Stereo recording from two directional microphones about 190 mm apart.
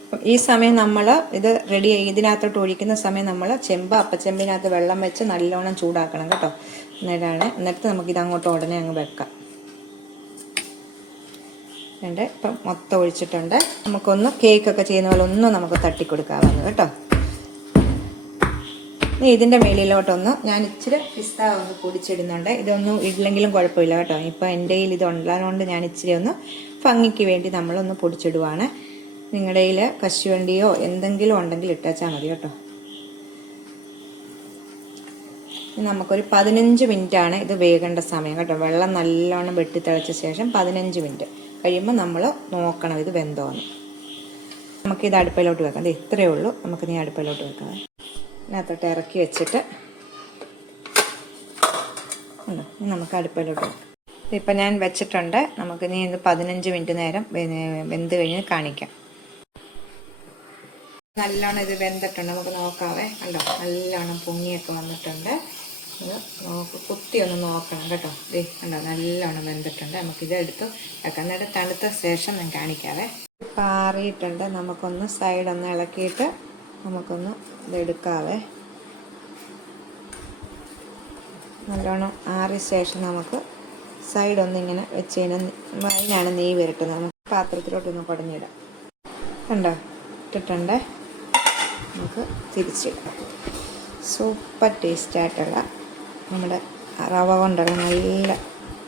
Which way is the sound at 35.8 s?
40° right (ahead or behind).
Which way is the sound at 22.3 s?
50° right (ahead or behind).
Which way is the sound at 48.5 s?
40° right (ahead or behind).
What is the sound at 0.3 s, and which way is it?
A woman's voice, 35° right (ahead or behind).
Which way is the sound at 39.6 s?
45° right (ahead or behind).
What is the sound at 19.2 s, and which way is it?
A woman's voice, 35° right (ahead or behind).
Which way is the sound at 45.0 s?
35° right (ahead or behind).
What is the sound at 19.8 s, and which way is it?
A woman's voice, 35° right (ahead or behind).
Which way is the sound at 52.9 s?
40° right (ahead or behind).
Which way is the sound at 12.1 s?
35° right (ahead or behind).